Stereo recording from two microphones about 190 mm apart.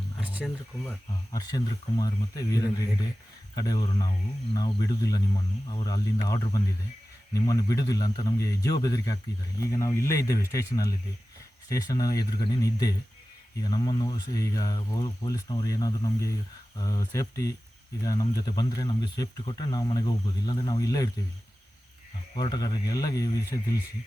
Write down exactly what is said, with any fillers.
ಹರ್ಷೇಂದ್ರ ಕುಮಾರ್ ಹರ್ಷೇಂದ್ರ ಕುಮಾರ್ ಮತ್ತು ವೀರೇಂದ್ರ ಹೆಗ್ಡೆ ಕಡೆಯವರು ನಾವು ನಾವು ಬಿಡುವುದಿಲ್ಲ ನಿಮ್ಮನ್ನು, ಅವರು ಅಲ್ಲಿಂದ ಆರ್ಡ್ರ್ ಬಂದಿದೆ, ನಿಮ್ಮನ್ನು ಬಿಡುವುದಿಲ್ಲ ಅಂತ ನಮಗೆ ಜೀವ ಬೆದರಿಕೆ ಆಗ್ತಿದ್ದಾರೆ. ಈಗ ನಾವು ಇಲ್ಲೇ ಇದ್ದೇವೆ, ಸ್ಟೇಷನಲ್ಲಿದ್ದೇವೆ, ಸ್ಟೇಷನ್ ಎದುರುಗಡೆ ಇದ್ದೇವೆ. ಈಗ ನಮ್ಮನ್ನು ಈಗ ಪೊಲೀಸ್ನವರು ಏನಾದರೂ ನಮಗೆ ಸೇಫ್ಟಿ, ಈಗ ನಮ್ಮ ಜೊತೆ ಬಂದರೆ ನಮಗೆ ಸೇಫ್ಟಿ ಕೊಟ್ಟರೆ ನಾವು ಮನೆಗೆ ಹೋಗ್ಬೋದು, ಇಲ್ಲಾಂದರೆ ನಾವು ಇಲ್ಲೇ ಇರ್ತೀವಿ. ಹೋರಾಟಗಾರರಿಗೆ ಎಲ್ಲ ಈ ವಿಷಯ ತಿಳಿಸಿ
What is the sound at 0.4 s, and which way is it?
Speech, centre (ahead or behind).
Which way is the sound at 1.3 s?
20° left (ahead or behind).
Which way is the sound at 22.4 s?
20° left (ahead or behind).